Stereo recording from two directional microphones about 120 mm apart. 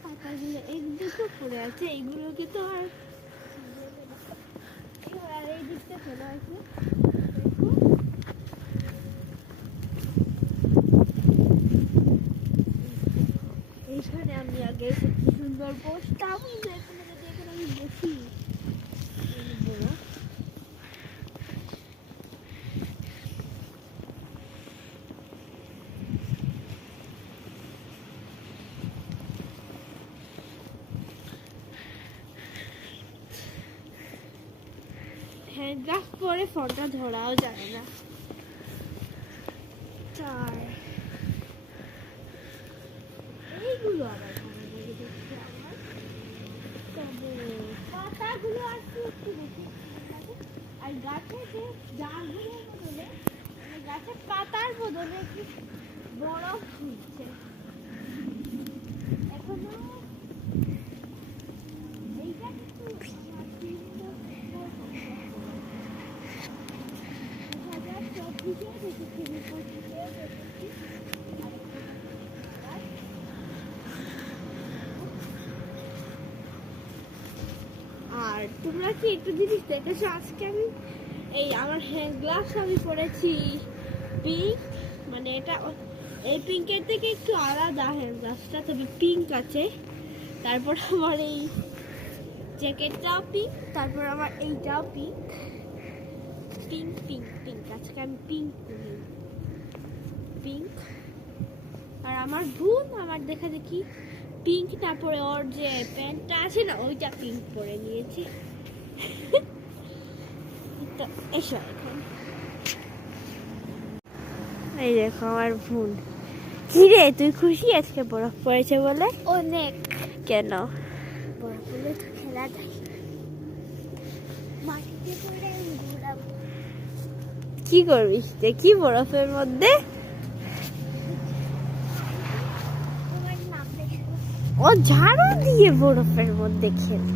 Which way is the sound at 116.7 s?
20° right (ahead or behind).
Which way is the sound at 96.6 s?
50° right (ahead or behind).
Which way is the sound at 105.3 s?
45° right (ahead or behind).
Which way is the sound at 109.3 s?
45° right (ahead or behind).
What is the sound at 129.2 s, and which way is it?
A woman's voice, 20° right (ahead or behind).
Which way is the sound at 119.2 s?
40° right (ahead or behind).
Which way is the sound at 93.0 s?
45° right (ahead or behind).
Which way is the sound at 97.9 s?
35° right (ahead or behind).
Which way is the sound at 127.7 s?
20° right (ahead or behind).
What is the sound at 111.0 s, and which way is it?
Vehicle, 50° right (ahead or behind).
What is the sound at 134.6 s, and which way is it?
A woman's voice, 30° right (ahead or behind).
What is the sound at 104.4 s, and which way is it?
Speech, 55° right (ahead or behind).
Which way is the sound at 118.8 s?
30° right (ahead or behind).